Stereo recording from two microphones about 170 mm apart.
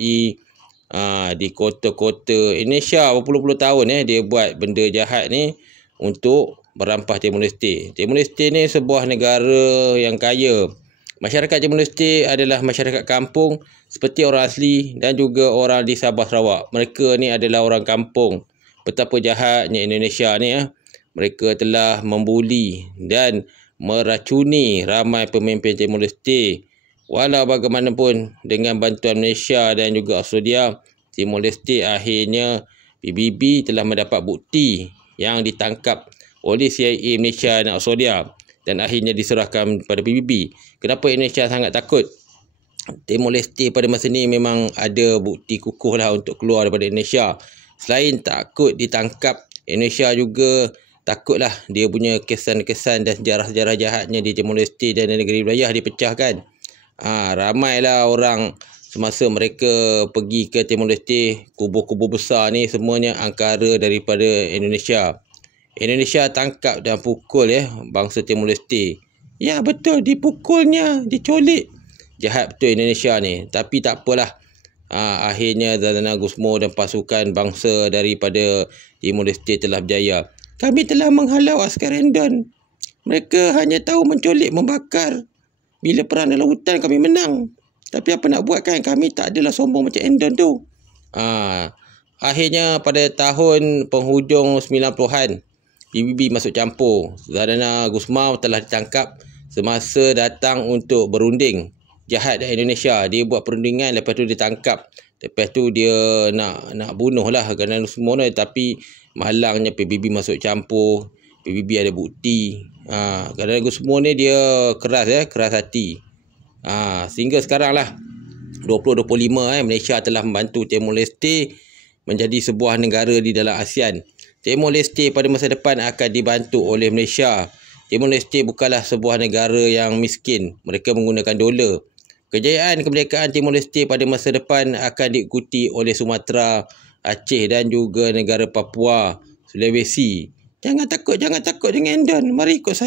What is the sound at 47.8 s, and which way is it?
Speech, 50° right (ahead or behind).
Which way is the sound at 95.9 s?
50° right (ahead or behind).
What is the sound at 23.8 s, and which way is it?
A man's voice, 50° right (ahead or behind).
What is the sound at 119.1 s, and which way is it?
Speech, 50° right (ahead or behind).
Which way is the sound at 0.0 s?
50° right (ahead or behind).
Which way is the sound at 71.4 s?
50° right (ahead or behind).